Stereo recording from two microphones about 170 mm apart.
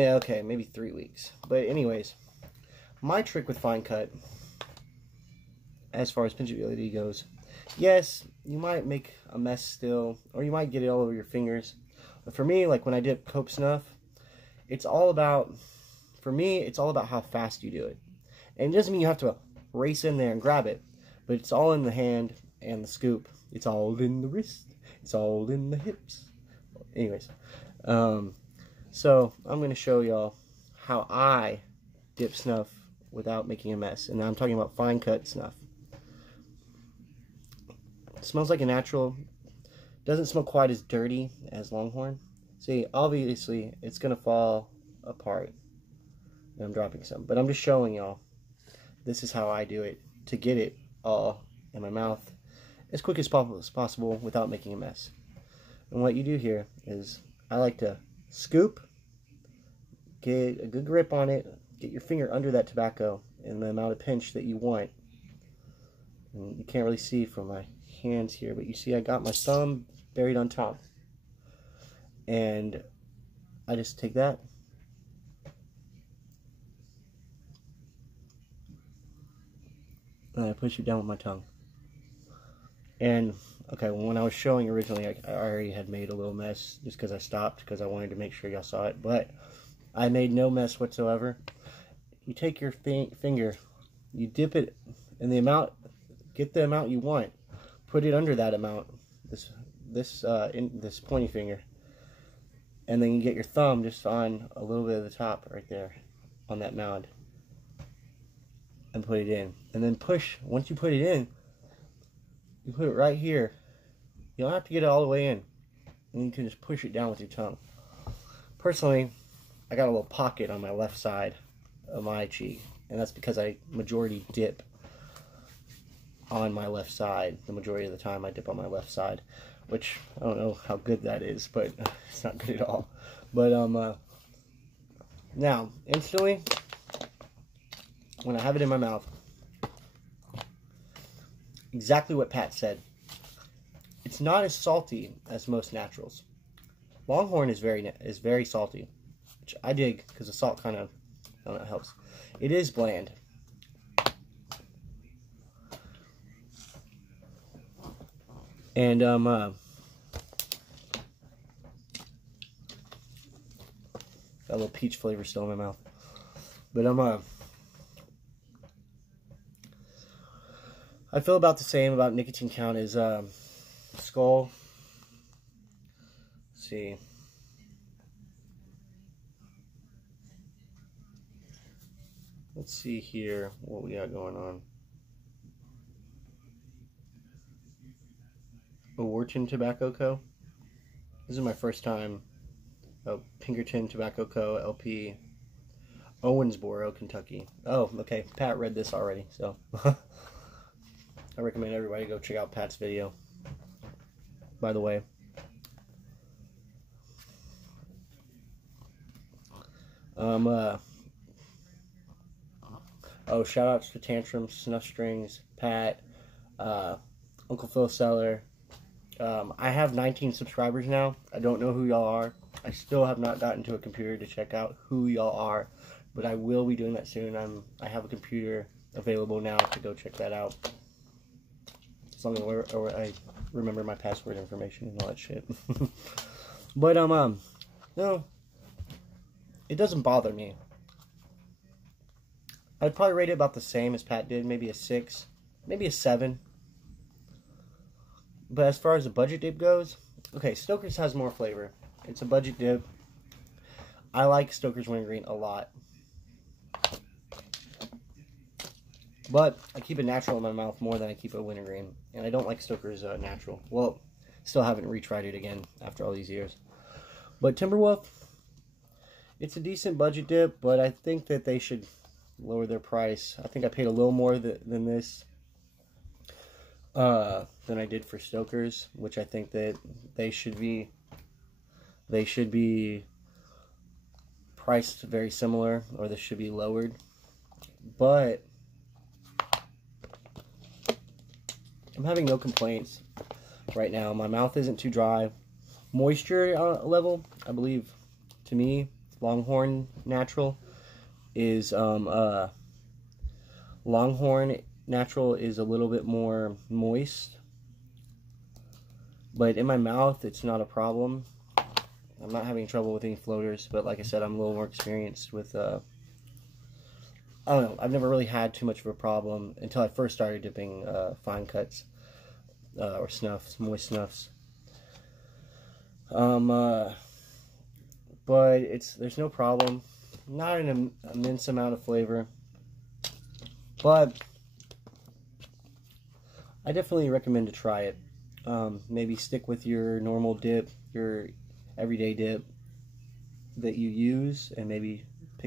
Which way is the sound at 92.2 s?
10° right (ahead or behind).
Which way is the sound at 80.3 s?
25° right (ahead or behind).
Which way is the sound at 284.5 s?
10° right (ahead or behind).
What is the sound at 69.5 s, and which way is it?
Speech, 10° right (ahead or behind).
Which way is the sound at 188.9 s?
5° right (ahead or behind).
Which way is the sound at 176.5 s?
5° right (ahead or behind).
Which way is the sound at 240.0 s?
10° right (ahead or behind).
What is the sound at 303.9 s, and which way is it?
Speech, 15° right (ahead or behind).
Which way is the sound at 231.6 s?
10° right (ahead or behind).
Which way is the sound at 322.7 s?
10° right (ahead or behind).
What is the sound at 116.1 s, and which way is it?
Speech, 15° right (ahead or behind).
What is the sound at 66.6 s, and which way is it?
Speech, 15° right (ahead or behind).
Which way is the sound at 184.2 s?
5° right (ahead or behind).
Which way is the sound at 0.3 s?
10° right (ahead or behind).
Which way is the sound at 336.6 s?
10° right (ahead or behind).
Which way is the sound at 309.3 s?
10° right (ahead or behind).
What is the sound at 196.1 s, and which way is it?
Speech, centre (ahead or behind).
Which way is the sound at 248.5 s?
10° right (ahead or behind).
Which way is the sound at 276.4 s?
15° right (ahead or behind).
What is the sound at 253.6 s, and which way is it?
Speech, 10° right (ahead or behind).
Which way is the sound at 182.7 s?
5° right (ahead or behind).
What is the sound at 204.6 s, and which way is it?
Speech, 10° right (ahead or behind).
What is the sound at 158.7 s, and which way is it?
Speech, 10° right (ahead or behind).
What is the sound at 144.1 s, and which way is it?
Speech, 15° right (ahead or behind).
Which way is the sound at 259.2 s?
10° right (ahead or behind).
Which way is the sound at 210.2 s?
10° right (ahead or behind).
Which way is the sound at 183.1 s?
Centre (ahead or behind).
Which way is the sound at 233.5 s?
15° right (ahead or behind).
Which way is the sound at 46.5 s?
15° right (ahead or behind).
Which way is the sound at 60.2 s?
15° right (ahead or behind).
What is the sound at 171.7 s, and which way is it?
Speech, 15° right (ahead or behind).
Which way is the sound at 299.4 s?
15° right (ahead or behind).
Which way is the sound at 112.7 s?
10° right (ahead or behind).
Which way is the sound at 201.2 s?
15° right (ahead or behind).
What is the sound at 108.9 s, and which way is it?
Speech, 15° right (ahead or behind).